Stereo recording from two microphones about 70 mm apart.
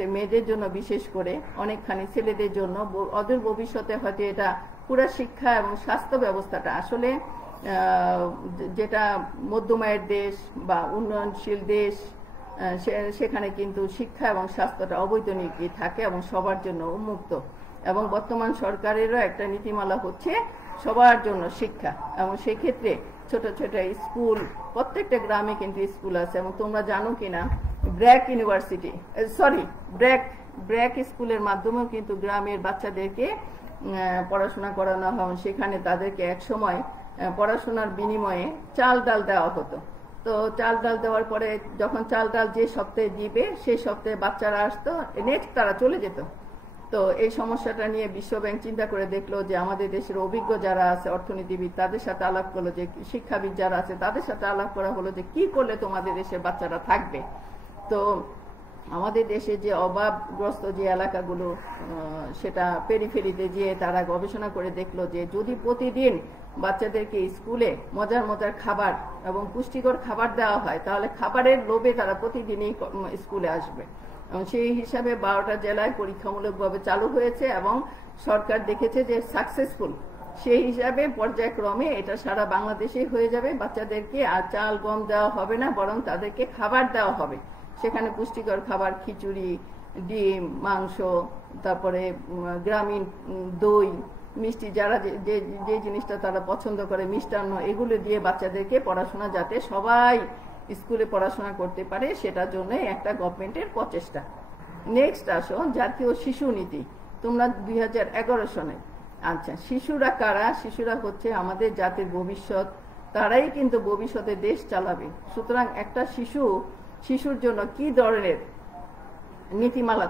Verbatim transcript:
মেয়েদের জন্য বিশেষ করে অনেকখানি ছেলেদের জন্য অদূর ভবিষ্যতে হয়তো এটা পুরো শিক্ষা এবং স্বাস্থ্য ব্যবস্থাটা আসলে যেটা মধ্যমায়ের দেশ বা উন্নয়নশীল দেশ সেখানে কিন্তু শিক্ষা এবং স্বাস্থ্যটা অবৈতনিকই থাকে এবং সবার জন্য উন্মুক্ত এবং বর্তমান সরকারেরও একটা নীতিমালা হচ্ছে সবার জন্য শিক্ষা এবং সেই ক্ষেত্রে ছোট ছোট স্কুল প্রত্যেকটা গ্রামে কিন্তু স্কুল আছে এবং তোমরা জানো কিনা ব্র্যাক ইউনিভার্সিটি সরি ব্র্যাক ব্র্যাক স্কুলের মাধ্যমেও কিন্তু গ্রামের বাচ্চাদেরকে পড়াশোনা করানো হয় সেখানে তাদেরকে এক সময় পড়াশোনার বিনিময়ে চাল ডাল দেওয়া হতো তো চাল ডাল দেওয়ার পরে যখন চাল ডাল যে সপ্তাহে দিবে সেই সপ্তাহে বাচ্চারা আসতো নেক্সট তারা চলে যেত তো এই সমস্যাটা নিয়ে বিশ্ব ব্যাংক চিন্তা করে দেখলো যে আমাদের দেশের অভিজ্ঞ যারা আছে অর্থনীতিবিদ তাদের সাথে আলাপ করলো যে শিক্ষাবিদ যারা আছে তাদের সাথে আলাপ করা হলো যে কি করলে তোমাদের দেশের বাচ্চারা থাকবে তো আমাদের দেশে যে অভাবগ্রস্ত যে এলাকাগুলো সেটা পেরিফেরিতে গিয়ে তারা গবেষণা করে দেখলো যে যদি প্রতিদিন বাচ্চাদেরকে স্কুলে মজার মজার খাবার এবং পুষ্টিকর খাবার দেওয়া হয় তাহলে খাবারের লোভে তারা প্রতিদিনই স্কুলে আসবে এবং সেই হিসাবে বারোটা জেলায় পরীক্ষামূলকভাবে চালু হয়েছে এবং সরকার দেখেছে যে সাকসেসফুল সেই হিসাবে পর্যায়ক্রমে এটা সারা বাংলাদেশে হয়ে যাবে বাচ্চাদেরকে আর চাল গম দেওয়া হবে না বরং তাদেরকে খাবার দেওয়া হবে সেখানে পুষ্টিকর খাবার খিচুড়ি ডিম মাংস তারপরে গ্রামীণ দই মিষ্টি যারা যে যে জিনিসটা তারা পছন্দ করে মিষ্টান্ন এগুলো দিয়ে বাচ্চাদেরকে পড়াশোনা যাতে সবাই স্কুলে পড়াশোনা করতে পারে সেটার জন্য একটা গভর্নমেন্টের প্রচেষ্টা নেক্সট আসো জাতীয় শিশু নীতি তোমরা দুই হাজার এগারো সনে আচ্ছা শিশুরা কারা শিশুরা হচ্ছে আমাদের জাতির ভবিষ্যৎ তারাই কিন্তু ভবিষ্যতে দেশ চালাবে সুতরাং একটা শিশু শিশুর জন্য কি ধরনের নীতিমালা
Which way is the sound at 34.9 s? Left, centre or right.
Centre.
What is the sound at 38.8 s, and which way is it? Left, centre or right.
A woman's voice, centre.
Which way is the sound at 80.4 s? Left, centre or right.
Centre.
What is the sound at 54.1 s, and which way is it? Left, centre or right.
A woman's voice, left.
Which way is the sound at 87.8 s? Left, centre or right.
Centre.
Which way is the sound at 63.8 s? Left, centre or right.
Centre.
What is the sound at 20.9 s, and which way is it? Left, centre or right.
A woman's voice, centre.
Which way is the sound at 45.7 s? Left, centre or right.
Centre.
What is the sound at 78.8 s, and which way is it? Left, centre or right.
Speech, centre.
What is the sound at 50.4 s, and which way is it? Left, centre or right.
A woman's voice, centre.